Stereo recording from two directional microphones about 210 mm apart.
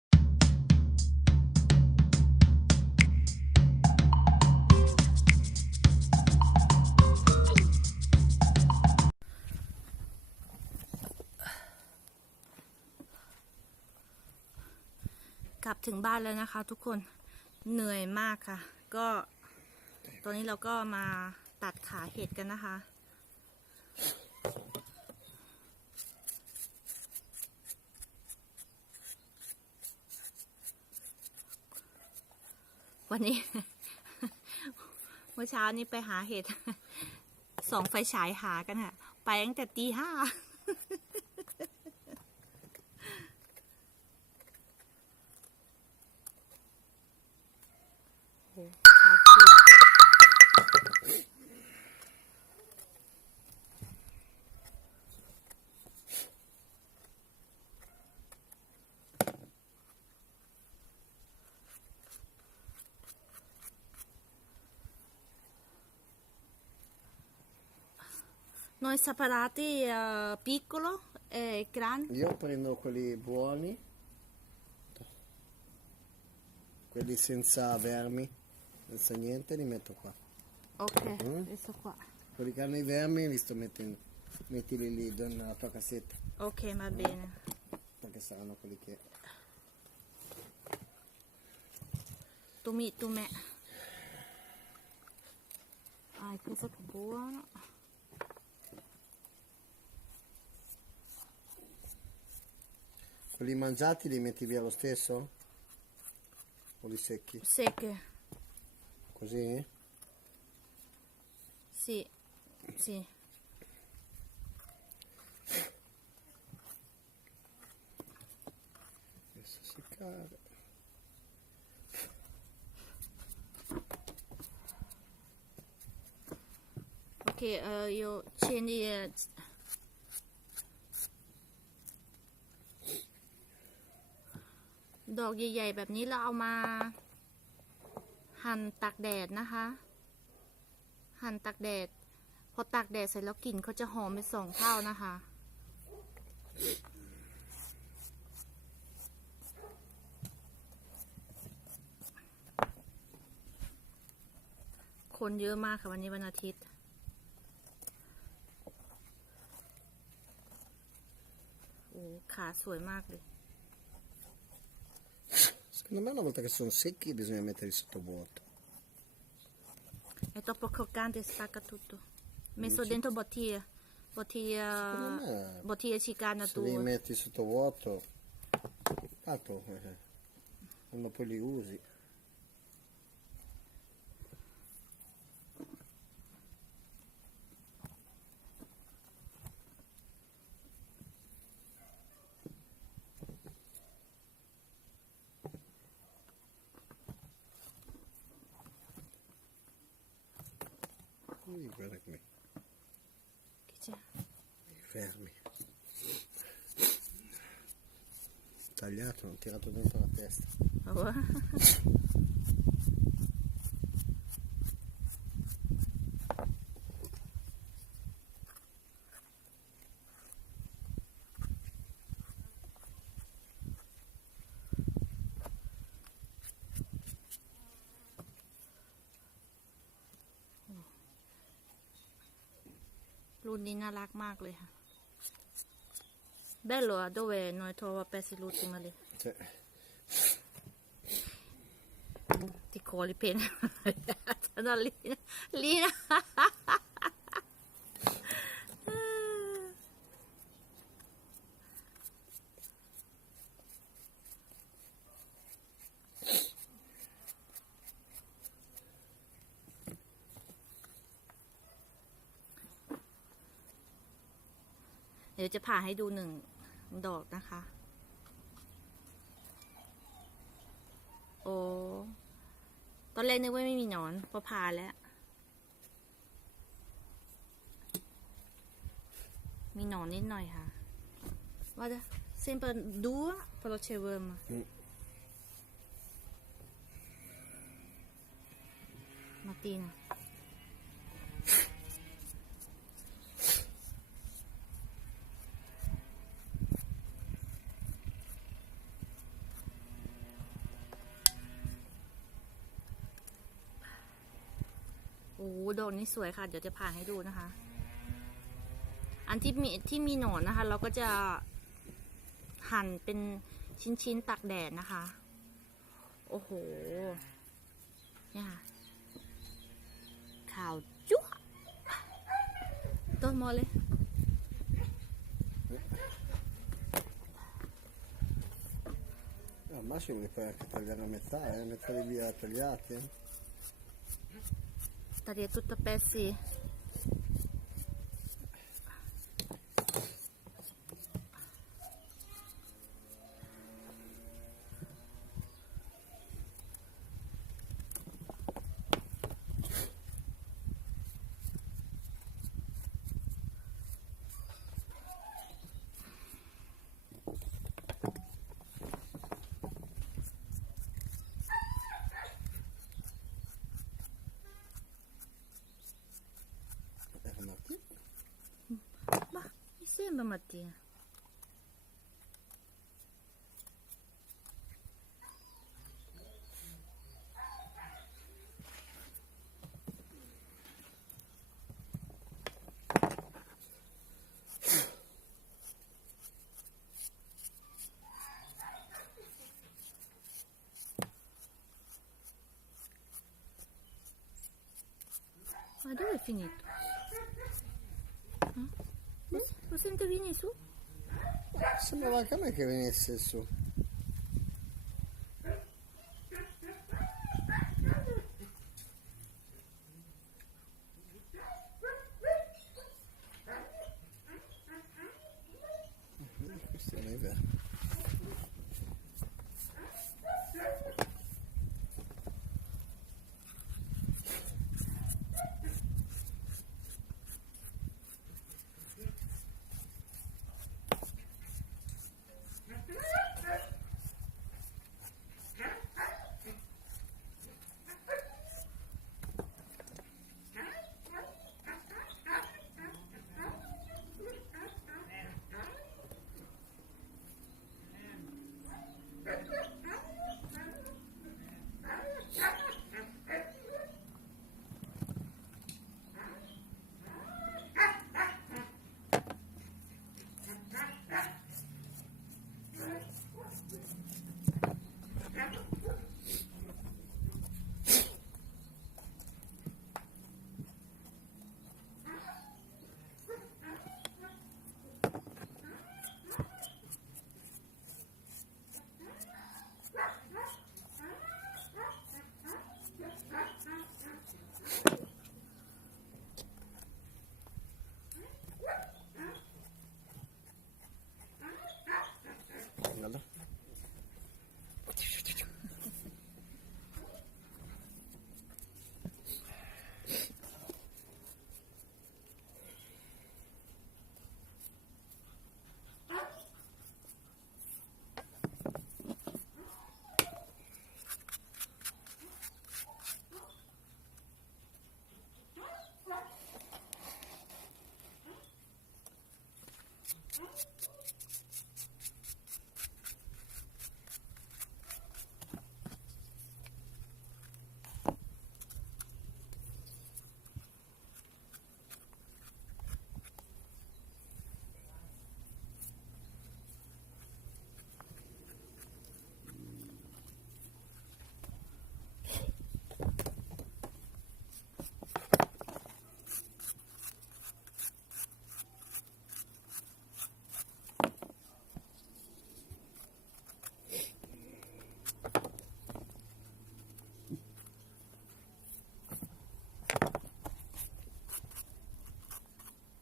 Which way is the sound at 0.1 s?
Centre (ahead or behind).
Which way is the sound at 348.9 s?
40° right (ahead or behind).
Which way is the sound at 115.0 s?
45° right (ahead or behind).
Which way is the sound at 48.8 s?
50° right (ahead or behind).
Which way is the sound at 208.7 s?
50° right (ahead or behind).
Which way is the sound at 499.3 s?
45° right (ahead or behind).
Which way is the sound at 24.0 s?
45° right (ahead or behind).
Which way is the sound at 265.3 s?
5° left (ahead or behind).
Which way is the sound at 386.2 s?
15° left (ahead or behind).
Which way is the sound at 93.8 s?
45° right (ahead or behind).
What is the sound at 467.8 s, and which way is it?
Dog, 50° right (ahead or behind).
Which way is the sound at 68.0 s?
Centre (ahead or behind).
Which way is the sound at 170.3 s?
10° left (ahead or behind).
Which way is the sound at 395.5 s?
45° left (ahead or behind).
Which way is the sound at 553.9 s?
40° right (ahead or behind).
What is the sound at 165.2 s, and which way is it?
Speech, 50° right (ahead or behind).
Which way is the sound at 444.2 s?
50° left (ahead or behind).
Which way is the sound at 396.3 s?
50° left (ahead or behind).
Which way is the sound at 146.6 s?
50° right (ahead or behind).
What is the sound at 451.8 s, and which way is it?
Dog, 45° left (ahead or behind).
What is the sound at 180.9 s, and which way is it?
Speech, 50° right (ahead or behind).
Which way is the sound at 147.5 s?
15° left (ahead or behind).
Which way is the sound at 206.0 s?
45° right (ahead or behind).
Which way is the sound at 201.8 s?
45° right (ahead or behind).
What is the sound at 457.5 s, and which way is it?
Dog, 50° left (ahead or behind).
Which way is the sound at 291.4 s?
50° right (ahead or behind).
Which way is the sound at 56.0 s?
50° right (ahead or behind).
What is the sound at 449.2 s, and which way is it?
Dog, 50° left (ahead or behind).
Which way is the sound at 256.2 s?
45° right (ahead or behind).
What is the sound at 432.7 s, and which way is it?
Dog, 50° left (ahead or behind).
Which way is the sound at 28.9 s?
10° left (ahead or behind).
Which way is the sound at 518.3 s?
25° left (ahead or behind).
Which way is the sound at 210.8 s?
15° left (ahead or behind).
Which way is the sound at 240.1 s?
50° right (ahead or behind).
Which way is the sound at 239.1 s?
50° right (ahead or behind).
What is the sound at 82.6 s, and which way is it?
Speech, 45° right (ahead or behind).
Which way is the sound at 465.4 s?
45° left (ahead or behind).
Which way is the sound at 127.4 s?
Centre (ahead or behind).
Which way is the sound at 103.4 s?
45° right (ahead or behind).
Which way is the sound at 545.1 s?
Centre (ahead or behind).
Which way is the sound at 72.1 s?
50° right (ahead or behind).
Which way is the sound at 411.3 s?
45° left (ahead or behind).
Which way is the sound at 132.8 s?
50° right (ahead or behind).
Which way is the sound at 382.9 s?
10° right (ahead or behind).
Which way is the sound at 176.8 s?
50° right (ahead or behind).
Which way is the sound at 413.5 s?
45° left (ahead or behind).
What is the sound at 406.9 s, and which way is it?
Dog, 50° left (ahead or behind).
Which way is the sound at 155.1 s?
5° left (ahead or behind).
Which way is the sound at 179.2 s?
45° right (ahead or behind).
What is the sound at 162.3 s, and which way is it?
Speech, 10° left (ahead or behind).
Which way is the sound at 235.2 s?
10° left (ahead or behind).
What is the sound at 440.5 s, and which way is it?
Dog, 50° left (ahead or behind).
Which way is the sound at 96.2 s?
10° right (ahead or behind).